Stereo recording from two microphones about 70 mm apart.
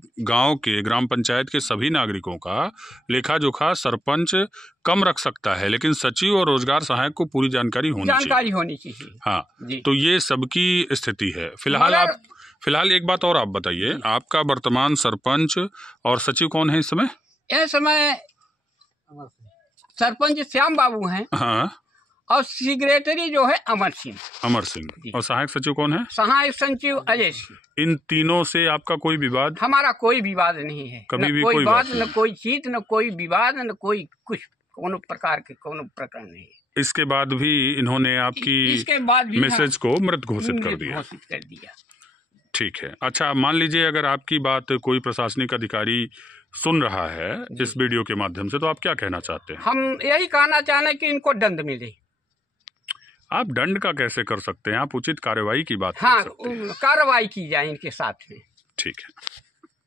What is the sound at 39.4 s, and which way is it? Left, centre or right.
Speech, centre.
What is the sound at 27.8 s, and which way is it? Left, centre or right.
Speech, right.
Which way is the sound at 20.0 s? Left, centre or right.
Centre.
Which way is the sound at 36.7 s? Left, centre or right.
Right.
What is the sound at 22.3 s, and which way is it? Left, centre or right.
Speech, centre.